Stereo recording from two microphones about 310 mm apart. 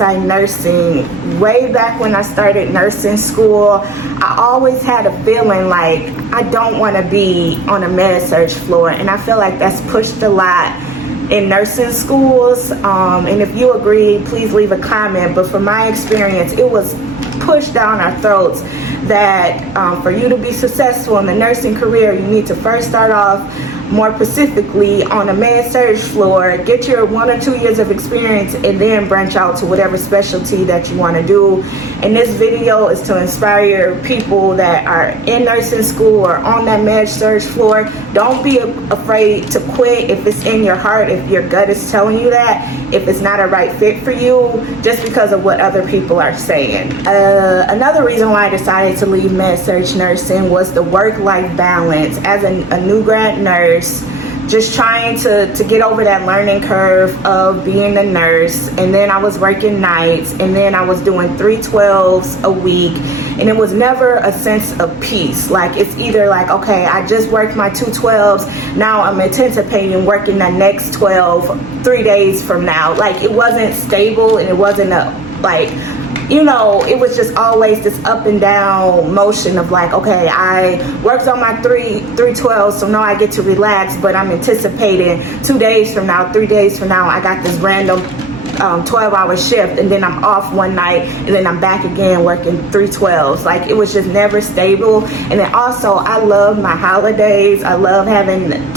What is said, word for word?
nursing. Way back when I started nursing school, I always had a feeling like I don't want to be on a med-surg floor, and I feel like that's pushed a lot in nursing schools. Um, and if you agree, please leave a comment. But from my experience, it was pushed down our throats that um, for you to be successful in the nursing career, you need to first start off more specifically on a med-surg floor, get your one or two years of experience, and then branch out to whatever specialty that you want to do. And this video is to inspire people that are in nursing school or on that med-surg floor. Don't be afraid to quit if it's in your heart, if your gut is telling you that, if it's not a right fit for you, just because of what other people are saying. Uh, another reason why I decided to leave med-surg nursing was the work-life balance. As a, a new grad nurse, just trying to, to get over that learning curve of being a nurse, and then I was working nights, and then I was doing three twelves a week, and it was never a sense of peace. Like, it's either like, okay, I just worked my two twelves, now I'm anticipating working the next twelve three days from now. Like, it wasn't stable, and it wasn't a, like, you know, it was just always this up and down motion of like, okay, I worked on my three three twelves, so now I get to relax, but I'm anticipating two days from now, three days from now, I got this random um, twelve hour shift, and then I'm off one night, and then I'm back again working three twelves. Like, it was just never stable. And then also, I love my holidays. I love having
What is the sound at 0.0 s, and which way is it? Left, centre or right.
A woman's voice, centre.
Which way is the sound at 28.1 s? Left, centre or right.
Centre.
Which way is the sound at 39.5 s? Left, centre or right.
Centre.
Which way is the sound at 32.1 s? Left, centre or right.
Centre.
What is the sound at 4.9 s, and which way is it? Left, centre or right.
A woman's voice, centre.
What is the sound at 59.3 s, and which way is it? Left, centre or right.
A woman's voice, centre.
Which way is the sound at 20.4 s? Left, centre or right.
Centre.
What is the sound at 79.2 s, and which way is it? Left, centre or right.
Speech, centre.